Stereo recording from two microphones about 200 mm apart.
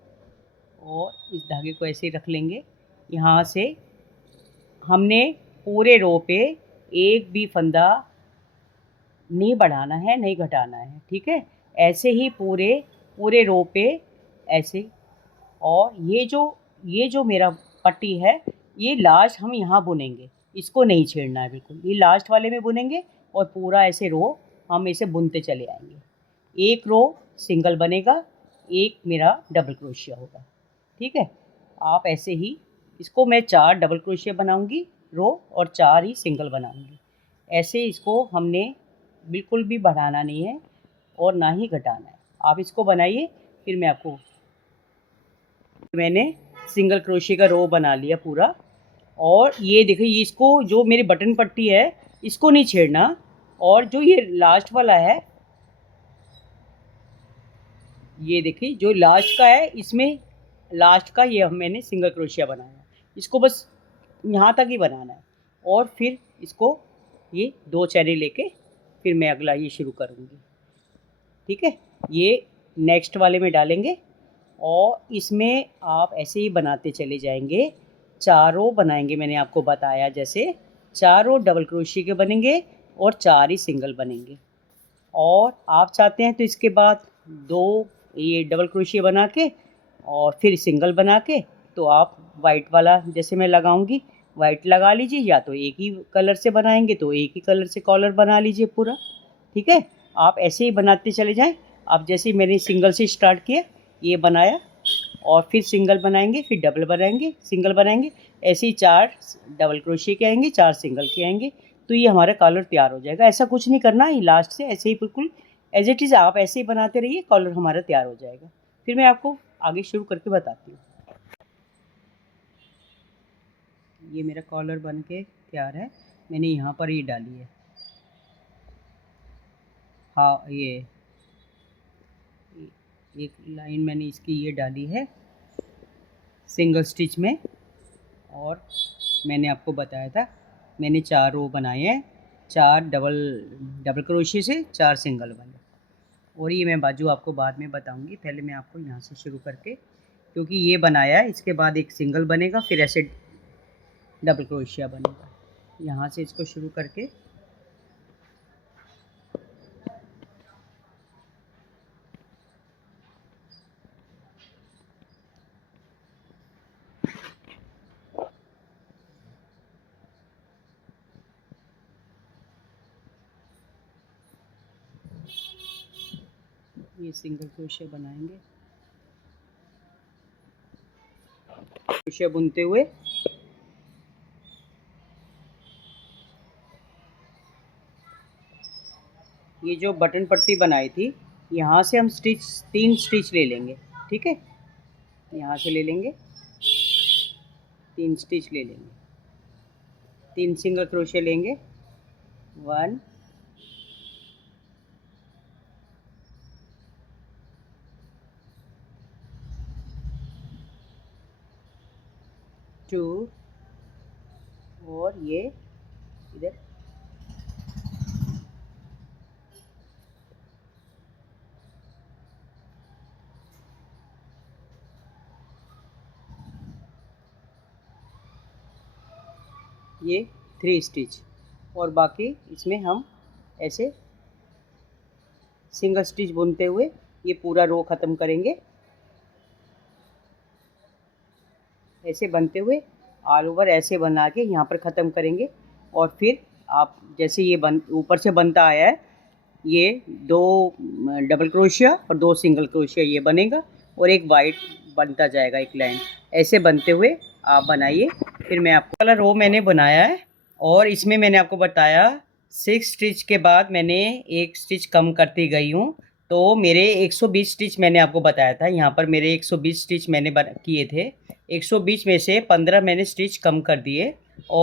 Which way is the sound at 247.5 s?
40° right (ahead or behind).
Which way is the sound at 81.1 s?
40° right (ahead or behind).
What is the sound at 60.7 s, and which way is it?
Speech, 25° right (ahead or behind).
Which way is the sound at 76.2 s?
20° right (ahead or behind).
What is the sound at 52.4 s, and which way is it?
Speech, 25° right (ahead or behind).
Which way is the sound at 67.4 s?
30° right (ahead or behind).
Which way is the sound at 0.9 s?
45° right (ahead or behind).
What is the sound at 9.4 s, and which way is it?
A woman's voice, 40° right (ahead or behind).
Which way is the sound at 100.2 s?
20° right (ahead or behind).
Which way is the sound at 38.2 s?
40° right (ahead or behind).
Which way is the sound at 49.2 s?
30° right (ahead or behind).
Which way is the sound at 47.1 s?
30° right (ahead or behind).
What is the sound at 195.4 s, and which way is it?
Speech, 35° right (ahead or behind).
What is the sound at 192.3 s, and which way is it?
Speech, 25° right (ahead or behind).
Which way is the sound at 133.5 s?
55° right (ahead or behind).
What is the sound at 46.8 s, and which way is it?
Speech, 45° right (ahead or behind).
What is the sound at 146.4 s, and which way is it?
Speech, 45° right (ahead or behind).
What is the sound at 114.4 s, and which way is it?
Speech, 15° right (ahead or behind).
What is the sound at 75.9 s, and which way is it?
Speech, 35° right (ahead or behind).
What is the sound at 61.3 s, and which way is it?
Speech, 40° right (ahead or behind).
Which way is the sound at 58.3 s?
30° right (ahead or behind).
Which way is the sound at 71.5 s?
20° right (ahead or behind).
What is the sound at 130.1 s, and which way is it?
Speech, 50° right (ahead or behind).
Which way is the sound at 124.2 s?
50° right (ahead or behind).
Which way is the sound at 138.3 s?
40° right (ahead or behind).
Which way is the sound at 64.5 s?
40° right (ahead or behind).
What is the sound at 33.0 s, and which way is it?
Speech, 55° right (ahead or behind).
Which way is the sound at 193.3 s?
40° right (ahead or behind).